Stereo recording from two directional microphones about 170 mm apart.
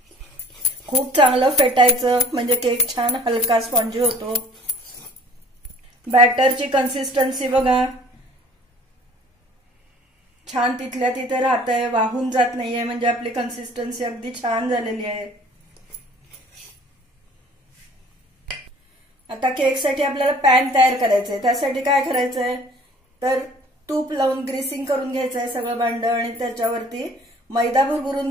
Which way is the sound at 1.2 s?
30° right (ahead or behind).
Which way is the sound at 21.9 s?
Centre (ahead or behind).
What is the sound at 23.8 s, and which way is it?
A woman's voice, 15° right (ahead or behind).